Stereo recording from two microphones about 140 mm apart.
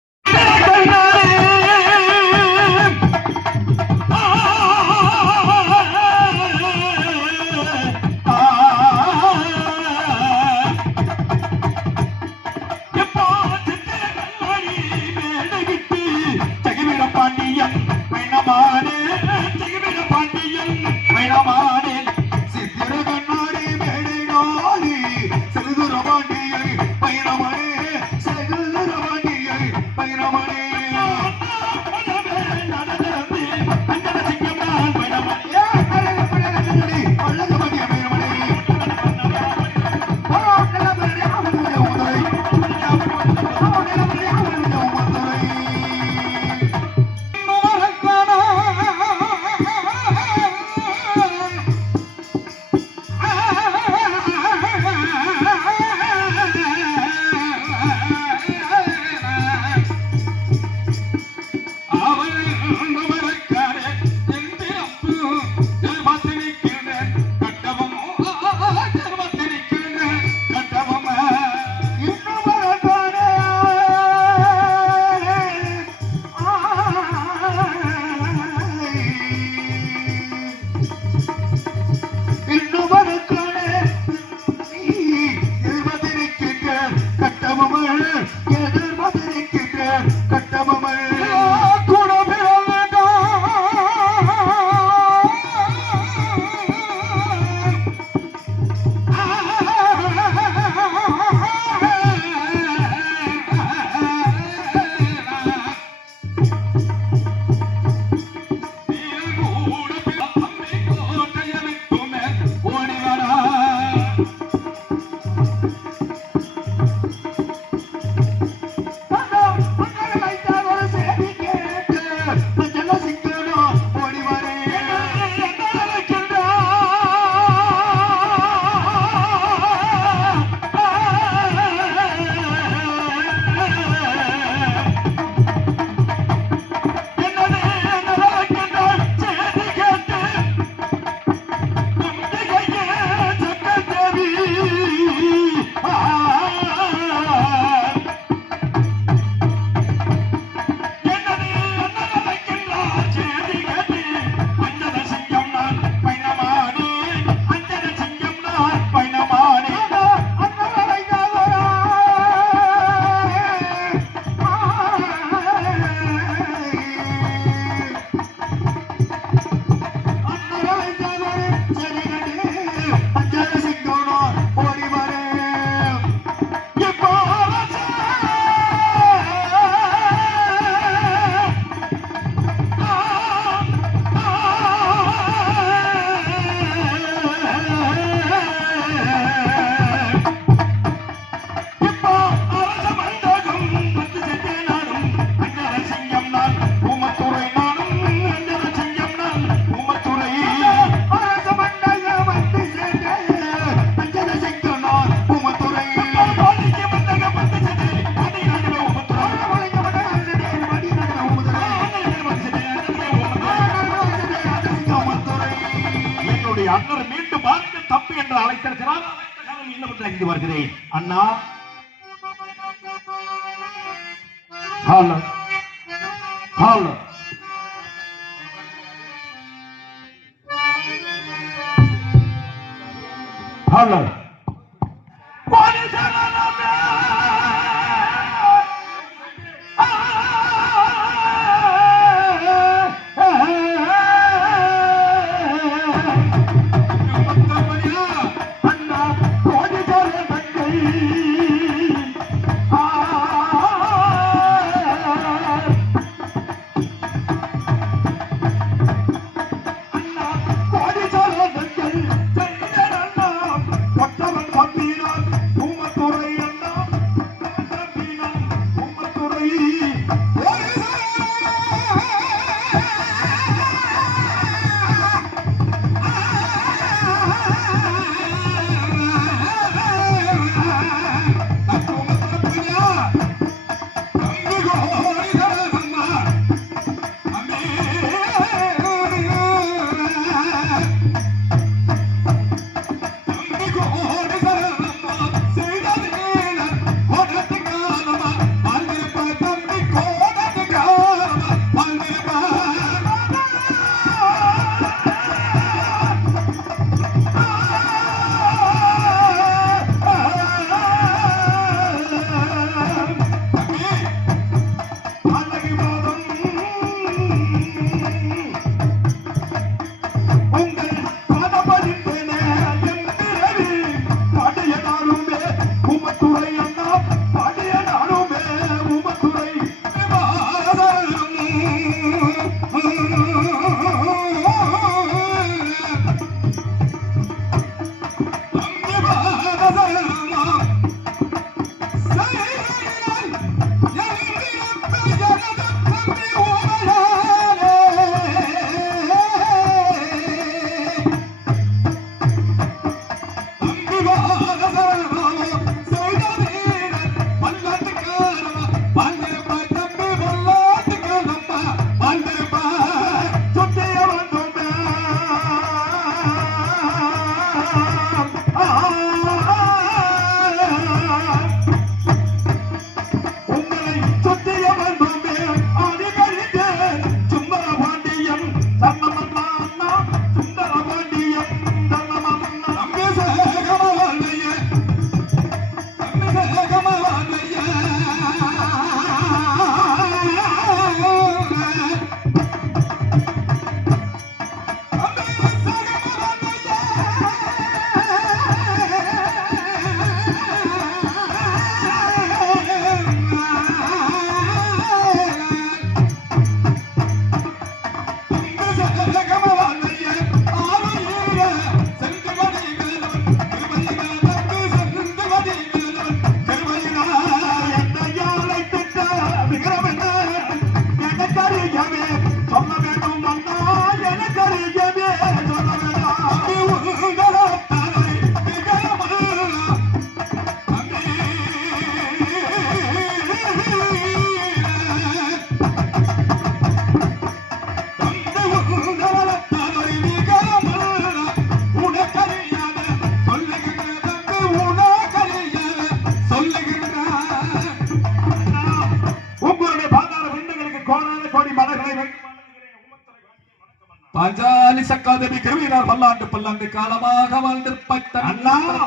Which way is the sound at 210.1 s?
Centre (ahead or behind).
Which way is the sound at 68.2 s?
5° right (ahead or behind).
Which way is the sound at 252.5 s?
20° left (ahead or behind).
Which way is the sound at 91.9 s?
5° right (ahead or behind).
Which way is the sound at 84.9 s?
10° right (ahead or behind).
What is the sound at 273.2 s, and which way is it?
Music, 35° left (ahead or behind).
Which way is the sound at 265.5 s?
30° left (ahead or behind).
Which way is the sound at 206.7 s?
Centre (ahead or behind).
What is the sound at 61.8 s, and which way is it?
Music, centre (ahead or behind).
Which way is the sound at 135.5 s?
5° right (ahead or behind).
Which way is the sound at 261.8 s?
35° left (ahead or behind).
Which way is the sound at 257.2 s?
15° left (ahead or behind).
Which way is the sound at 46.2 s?
20° left (ahead or behind).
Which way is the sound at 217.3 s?
5° left (ahead or behind).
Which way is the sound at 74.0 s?
5° right (ahead or behind).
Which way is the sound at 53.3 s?
5° right (ahead or behind).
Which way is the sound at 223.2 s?
5° left (ahead or behind).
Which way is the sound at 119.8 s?
Centre (ahead or behind).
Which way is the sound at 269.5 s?
35° left (ahead or behind).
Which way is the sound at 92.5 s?
5° left (ahead or behind).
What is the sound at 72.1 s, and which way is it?
Music, 5° right (ahead or behind).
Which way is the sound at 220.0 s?
5° left (ahead or behind).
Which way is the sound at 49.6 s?
Centre (ahead or behind).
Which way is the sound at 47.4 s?
Centre (ahead or behind).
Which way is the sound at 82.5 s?
5° right (ahead or behind).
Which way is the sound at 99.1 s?
5° right (ahead or behind).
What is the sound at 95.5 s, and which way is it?
Music, centre (ahead or behind).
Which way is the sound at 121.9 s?
5° right (ahead or behind).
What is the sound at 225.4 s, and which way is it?
Harmonica, centre (ahead or behind).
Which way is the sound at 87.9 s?
5° right (ahead or behind).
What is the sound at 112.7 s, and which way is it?
Music, 5° right (ahead or behind).